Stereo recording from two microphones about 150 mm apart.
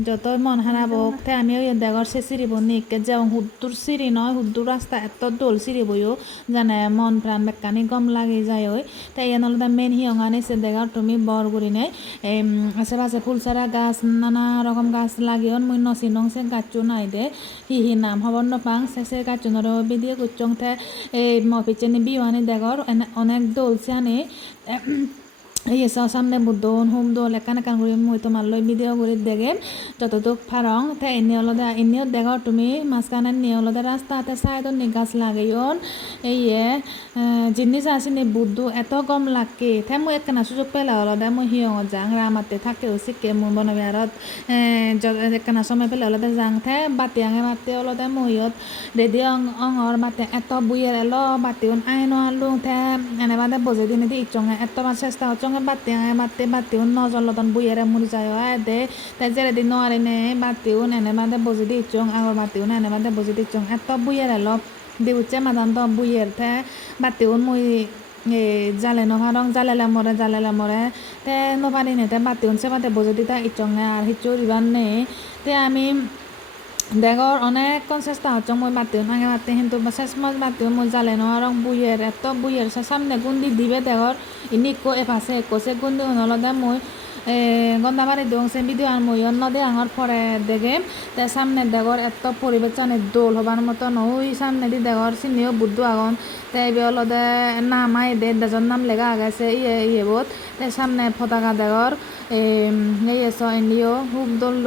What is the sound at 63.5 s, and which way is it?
Speech, 55° left (ahead or behind).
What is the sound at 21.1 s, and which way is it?
A woman's voice, 40° left (ahead or behind).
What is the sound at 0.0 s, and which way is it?
Speech, 55° left (ahead or behind).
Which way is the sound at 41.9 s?
45° left (ahead or behind).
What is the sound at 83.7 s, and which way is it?
Speech, 45° left (ahead or behind).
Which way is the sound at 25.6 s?
45° left (ahead or behind).